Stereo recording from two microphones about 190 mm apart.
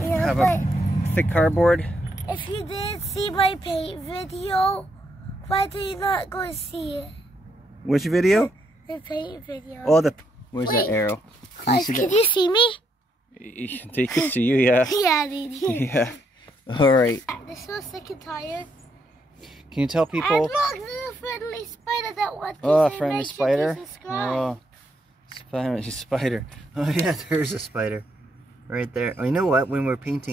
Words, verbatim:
yeah, have a thick cardboard. If you didn't see my paint video, why did you not go see it? Which video? The, the paint video. Oh, the where's Wait, that arrow? Can, you see, can you see me? They could see you, yeah. Yeah, they do. Yeah. All right. This was sick and tired. Can you tell people? And look, there's a friendly spider that wants to Oh, a friendly spider. Oh, spider, spider. Oh yeah, there's a spider right there. Oh, you know what? When we're painting.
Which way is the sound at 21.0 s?
15° left (ahead or behind).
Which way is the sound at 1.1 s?
10° left (ahead or behind).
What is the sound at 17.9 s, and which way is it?
Speech, 15° left (ahead or behind).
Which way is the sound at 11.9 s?
45° left (ahead or behind).